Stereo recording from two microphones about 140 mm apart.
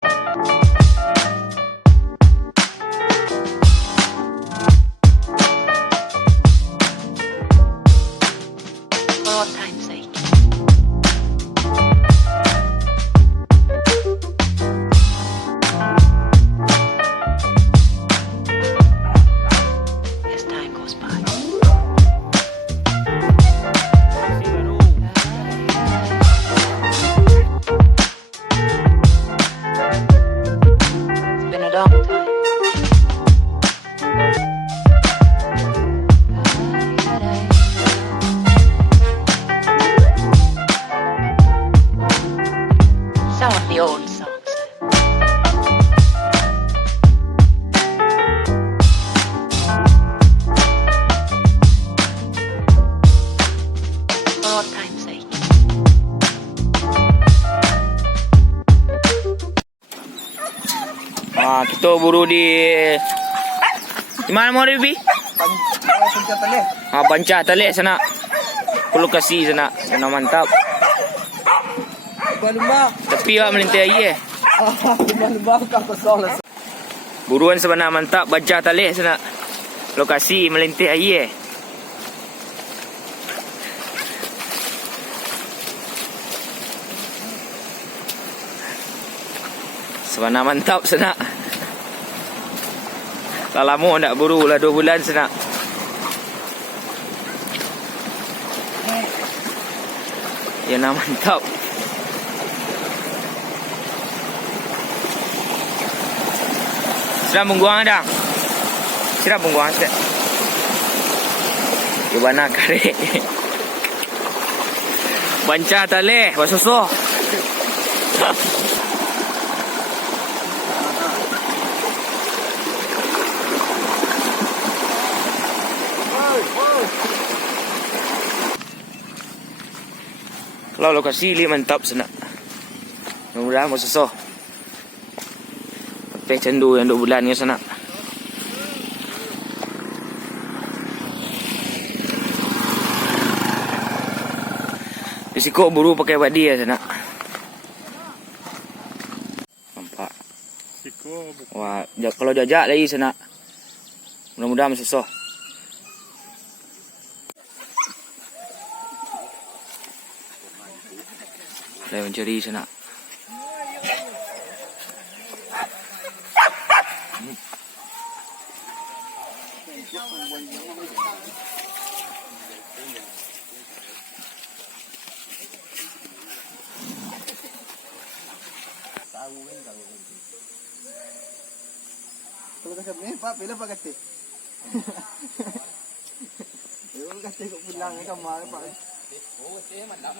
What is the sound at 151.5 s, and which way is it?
Speech, 5° right (ahead or behind).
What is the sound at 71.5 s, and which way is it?
Bow-wow, 45° left (ahead or behind).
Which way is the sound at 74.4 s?
70° left (ahead or behind).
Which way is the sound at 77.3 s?
15° right (ahead or behind).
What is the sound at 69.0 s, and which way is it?
Speech, 10° right (ahead or behind).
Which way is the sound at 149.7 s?
Centre (ahead or behind).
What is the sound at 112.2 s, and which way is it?
Speech, 10° right (ahead or behind).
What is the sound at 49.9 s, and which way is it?
Music, centre (ahead or behind).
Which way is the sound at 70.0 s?
20° right (ahead or behind).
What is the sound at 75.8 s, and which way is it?
Speech, 20° left (ahead or behind).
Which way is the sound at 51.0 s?
Centre (ahead or behind).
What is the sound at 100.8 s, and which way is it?
Speech, 5° right (ahead or behind).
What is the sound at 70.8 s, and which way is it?
Dog, 55° left (ahead or behind).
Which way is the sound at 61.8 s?
5° right (ahead or behind).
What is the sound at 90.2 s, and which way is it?
Speech, centre (ahead or behind).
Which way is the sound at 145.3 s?
20° right (ahead or behind).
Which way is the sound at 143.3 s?
Centre (ahead or behind).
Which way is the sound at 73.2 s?
Centre (ahead or behind).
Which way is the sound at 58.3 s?
Centre (ahead or behind).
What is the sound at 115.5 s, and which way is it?
Speech, 10° right (ahead or behind).